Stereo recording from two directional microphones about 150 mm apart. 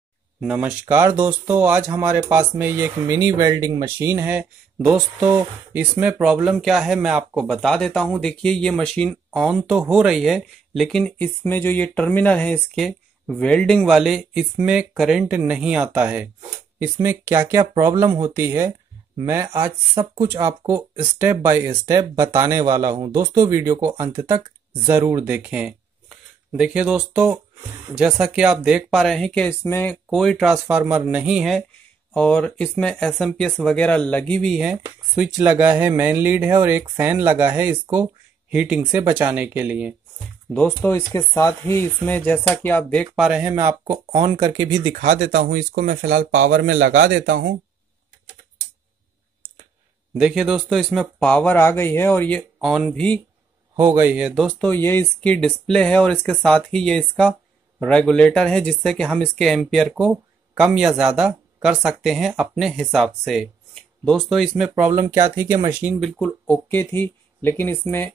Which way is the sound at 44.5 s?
30° right (ahead or behind).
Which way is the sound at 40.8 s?
15° left (ahead or behind).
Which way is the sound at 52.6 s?
Centre (ahead or behind).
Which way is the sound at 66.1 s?
10° left (ahead or behind).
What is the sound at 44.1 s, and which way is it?
Speech, 45° right (ahead or behind).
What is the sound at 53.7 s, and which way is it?
Speech, 15° right (ahead or behind).